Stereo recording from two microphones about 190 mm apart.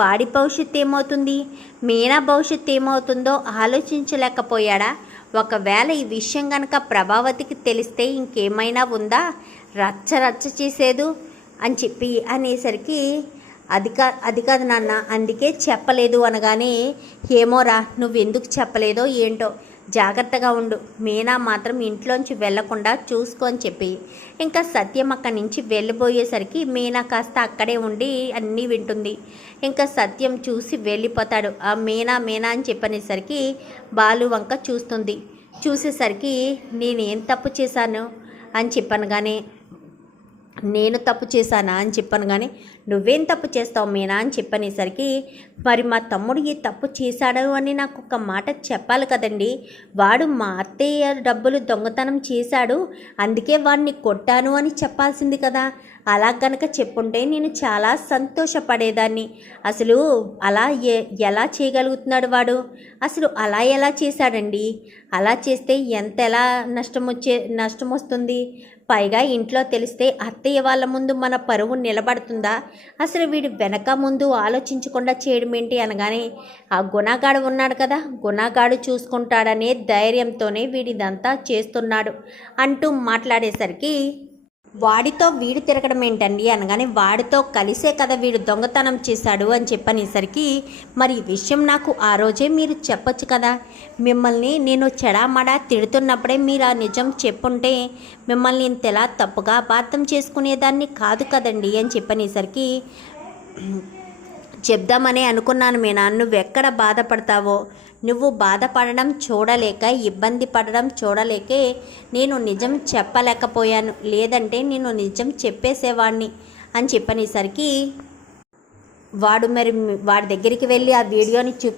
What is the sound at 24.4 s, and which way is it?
A woman's voice, 5° left (ahead or behind).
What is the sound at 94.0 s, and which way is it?
A woman's voice, 40° left (ahead or behind).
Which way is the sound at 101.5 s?
25° left (ahead or behind).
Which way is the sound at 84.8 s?
25° left (ahead or behind).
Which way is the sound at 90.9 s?
20° left (ahead or behind).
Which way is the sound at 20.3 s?
10° left (ahead or behind).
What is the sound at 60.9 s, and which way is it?
A woman's voice, 5° left (ahead or behind).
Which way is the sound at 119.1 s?
25° left (ahead or behind).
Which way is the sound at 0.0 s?
5° left (ahead or behind).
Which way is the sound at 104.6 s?
35° left (ahead or behind).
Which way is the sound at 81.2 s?
5° right (ahead or behind).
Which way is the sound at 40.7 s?
15° left (ahead or behind).